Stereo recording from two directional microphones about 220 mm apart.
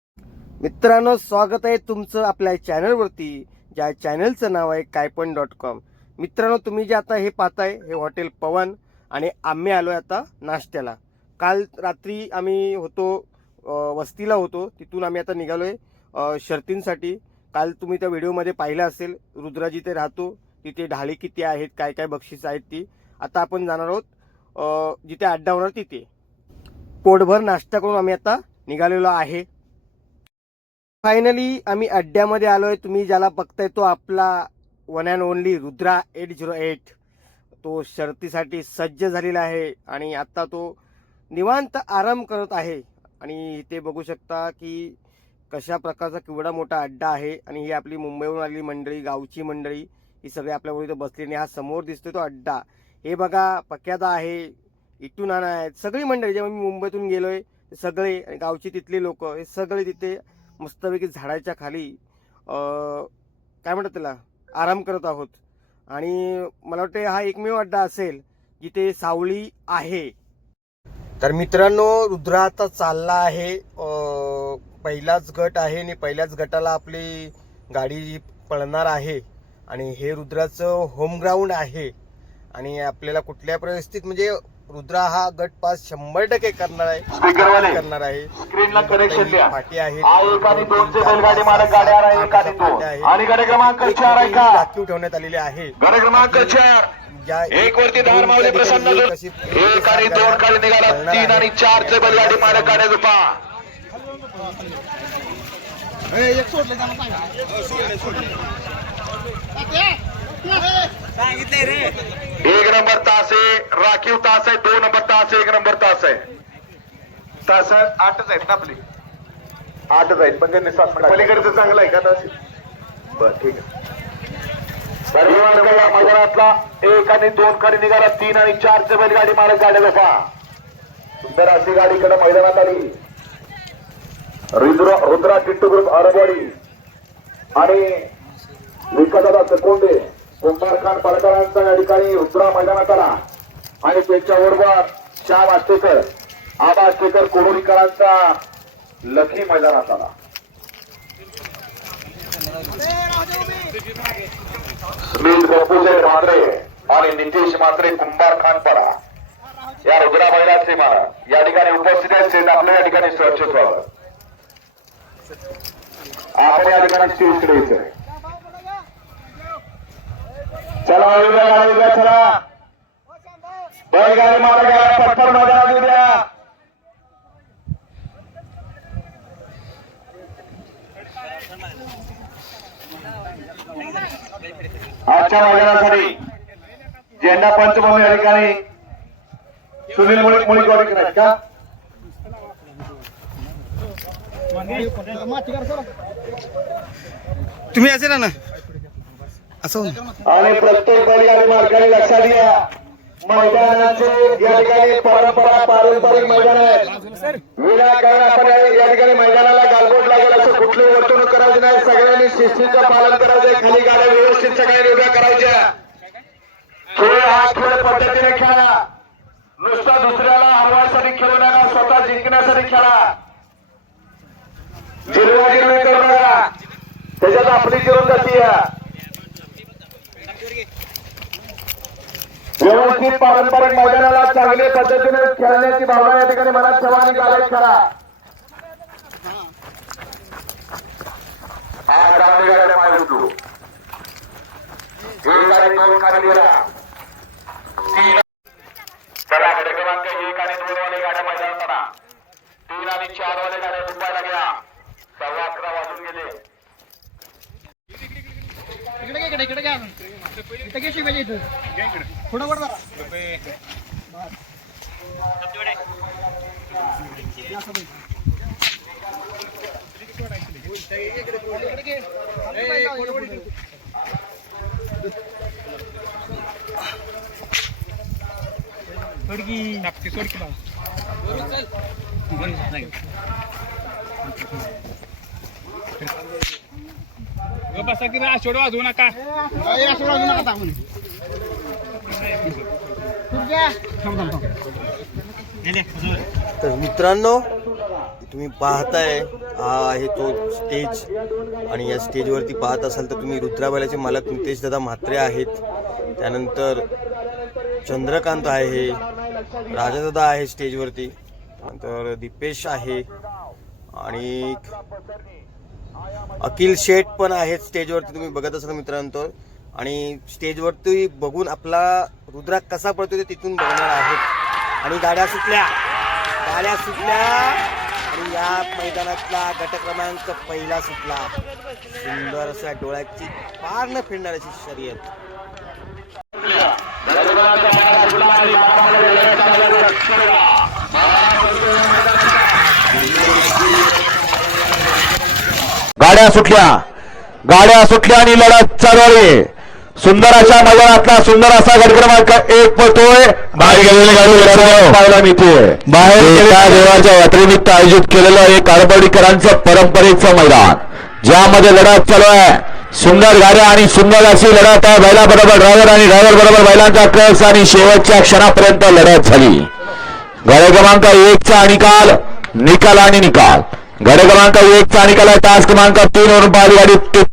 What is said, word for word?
मित्रांनो, स्वागत आहे तुमचं आपल्या चॅनलवरती, ज्या चॅनलचं नाव आहे कायपण डॉट कॉम. मित्रांनो, तुम्ही जे आता हे पाहताय हे हॉटेल पवन आणि आम्ही आलोय आता नाश्त्याला. काल रात्री आम्ही होतो वस्तीला होतो, तिथून आम्ही आता निघालोय शर्तींसाठी. काल तुम्ही त्या व्हिडिओमध्ये पाहिलं असेल, रुद्रा जिथे राहतो तिथे ढाळी किती आहेत, काय काय बक्षीस आहेत ती. आता आपण जाणार आहोत जिथे अड्डा होणार तिथे. पोटभर नाश्ता करून आम्ही आता निघालेलो आहे. फायनली आम्ही अड्ड्यामध्ये आलोय. तुम्ही ज्याला बघताय तो आपला one and only Rudra eight zero eight. तो शर्तीसाठी सज्ज झालेला आहे आणि आता तो निवांत आराम करत आहे. आणि इथे बघू शकता की कशा प्रकारचा केवढा मोठा अड्डा आहे. आणि ही आपली मुंबईवरून आलेली मंडळी, गावची मंडळी, ही सगळे आपल्यावर इथे बसली. आणि हा समोर दिसतोय तो अड्डा, हे बघा पक्यादा आहे, इटू नाना आहेत, सगळी मंडळी. जेव्हा मी मुंबईतून गेलोय सगळे आणि गावची तिथले लोक हे सगळे तिथे मस्तपैकी झाडाच्या खाली काय म्हणतात त्याला आराम करत आहोत. आणि मला वाटतं हा एकमेव अड्डा असेल जिथे सावली आहे. तर मित्रांनो, रुद्रा आता चालला आहे. पहिलाच गट आहे आणि पहिल्याच गटाला आपली गाडी पळणार आहे. आणि हे रुद्राचं होम ग्राउंड आहे. आणि आपल्याला कुठल्या परिस्थितीत म्हणजे रुद्रा हा गट पास शंभर टक्के करणार आहे करणार आहे पाठी आहेत राखीव ठेवण्यात आलेले आहे. एक वरती धार मावले प्रसन्न एक आणि दोन काढे निघाला, तीन आणि चार चे बैलगाडी मालक गाड्या झोपा. एक नंबर तास आहे, राखीव तास आहे. दोन नंबर तास आहे, एक नंबर तास आहे. तास आठच आहेत ना आपली, आठच आहेत. पण त्यांनी सात मिनिट पलीकडचं चांगलं आहे का तास? बर, ठीक आहे. मैदानातला एक आणि दोन कडे निघाला, तीन आणि चार चे बैलगाडी मालक गाड्या बसा. सुंदर अशी गाडीकडे मैदानात आली. रुद्रा रुद्रा किट्टू ग्रुप आरबवाडी आणि विकासदादा चकोंडे, कुंभार खान पडकरांचा या ठिकाणी रुद्रा मैदानात आला. आणि त्याच्याबरोबर श्याम आष्टेकर, आबा आष्टेकर कोरोलीकरांचा लखी मैदानात आला. सुनील गपुजे मात्रे आणि नितेश मात्रे कुंभार खानपाडा या रुद्रा बैलाचे मालक या ठिकाणी उपस्थित आहेत. आपल्या या ठिकाणी सहर्ष स्वागत. आपण या ठिकाणी स्टेजकडे यायचं. चला उद्या चला बैलगाडी मालक पटकन मैदानात उद्या. आजच्या मैदानासाठी झेंडा पंच म्हणून या ठिकाणी सुनील मुळीकवाडी आहेत का? तुम्ही असे ना असं आणि प्रत्येक बैल आणि मालकाने लक्षात घ्या, मैदानाचे या ठिकाणी परंपरा पारंपरिक मैदान आहे. विनाकारण आपण या ठिकाणी मैदानाला गालबोट लागेल असं कुठली वर्तणूक करायची नाही. सगळ्यांनी शिस्तीचं पालन करायचं. खाली गाड्या व्यवस्थित सगळ्यांनी उभ्या करायच्या. खेळ हा खेळ पद्धतीने खेळा. नुसता दुसऱ्याला हरवासाठी खेळू नका, स्वतः जिंकण्यासाठी खेळा. जिरवा जिरवी करू नका, त्याच्यात आपली जिरून जाती. व्यवस्थित पारंपरिक मैदानाला चांगल्या पद्धतीने खेळण्याची भावना या ठिकाणी मनात ठेवा आणि गाड्या खेळा. हा चांगली गाड्या पाहिजे तू. एक आणि दोन खाली गेला. तीन चला क्रमांक एक आणि दोन वाले गाड्या मैदानात आणा. तीन आणि चार वाले गाड्या दुपायला घ्या. सव्वा अकरा वाजून गेले. इकडे इकडे इकडे घ्या. इथे कशी पाहिजे इथं थोडं वर जरा. सोडकी नापकी सोडकी बा बसा की ना सोड वाजवू नका. सोड वाजवू नका म्हणे. तर मित्रांनो तुम्ही पाहताय हा आहे तो स्टेज आणि या स्टेजवरती पाहत असाल तर तुम्ही रुद्रा बैलाचे मालक नितेश दादा म्हात्रे आहेत. त्यानंतर चंद्रकांत आहे, राजादादा आहे स्टेजवरती, नंतर दीपेश आहे आणि अखिल शेठ पण आहेत स्टेजवरती. तुम्ही बघत असाल मित्रांनो आणि स्टेजवरती बघून आपला रुद्रा कसा पडतो ते तिथून बघणार आहेत. आणि गाड्या सुटल्या गाड्या सुटल्या आणि या मैदानातला गट क्रमांक पहिला सुटला. सुंदर अशा डोळ्याची पार न फिरणार अशी शर्यत. गाड्या सुटल्या गाड्या सुटल्या आणि लढत चालू आहे. सुंदर अशा मैदानातला सुंदर असा गट क्रमांक एक पळतोय. बाहेर गेलेली गाडी पाहायला मिळते. बाहेर त्या देवाच्या यात्रेनिमित्त आयोजित केलेलं एक आरबडीकरांचं परंपरेचं मैदान ज्यामध्ये लढत चालू आहे. सुंदर गाड्या आणि सुंदर अशी लढत आहे. बैला बरोबर ड्रायव्हर आणि ड्रायव्हर बरोबर बैलांचा क्रक्स आणि शेवटच्या क्षणापर्यंत लढत झाली. गाडी क्रमांक एक चा निकाल निकाल आणि निकाल गाडी क्रमांक एक चा निकाल आहे. तास क्रमांक तीन वरून पाहिली गाडी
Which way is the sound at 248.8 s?
5° left (ahead or behind).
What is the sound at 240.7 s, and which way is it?
Walk, 15° left (ahead or behind).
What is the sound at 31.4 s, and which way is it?
A man's voice, 10° left (ahead or behind).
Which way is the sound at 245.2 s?
55° right (ahead or behind).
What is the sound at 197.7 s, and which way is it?
A man's voice, 5° right (ahead or behind).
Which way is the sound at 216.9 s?
15° right (ahead or behind).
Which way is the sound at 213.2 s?
55° right (ahead or behind).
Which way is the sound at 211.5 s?
55° right (ahead or behind).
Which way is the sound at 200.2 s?
35° right (ahead or behind).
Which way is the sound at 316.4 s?
Centre (ahead or behind).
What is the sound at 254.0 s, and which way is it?
Speech, 10° right (ahead or behind).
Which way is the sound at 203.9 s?
30° right (ahead or behind).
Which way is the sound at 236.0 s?
20° right (ahead or behind).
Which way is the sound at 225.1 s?
20° left (ahead or behind).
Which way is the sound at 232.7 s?
20° right (ahead or behind).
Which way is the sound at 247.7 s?
50° right (ahead or behind).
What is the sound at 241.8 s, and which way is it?
Speech, 55° right (ahead or behind).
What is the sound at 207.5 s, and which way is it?
A man's voice, 35° right (ahead or behind).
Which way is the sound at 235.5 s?
20° right (ahead or behind).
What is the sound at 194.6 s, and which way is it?
A man's voice, centre (ahead or behind).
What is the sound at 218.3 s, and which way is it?
A man's voice, 20° left (ahead or behind).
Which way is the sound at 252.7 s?
5° left (ahead or behind).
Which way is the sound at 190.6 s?
30° right (ahead or behind).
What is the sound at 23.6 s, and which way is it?
Speech, 10° left (ahead or behind).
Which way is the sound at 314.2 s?
5° left (ahead or behind).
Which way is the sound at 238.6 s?
10° right (ahead or behind).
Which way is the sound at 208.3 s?
45° right (ahead or behind).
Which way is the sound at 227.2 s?
20° right (ahead or behind).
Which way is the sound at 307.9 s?
Centre (ahead or behind).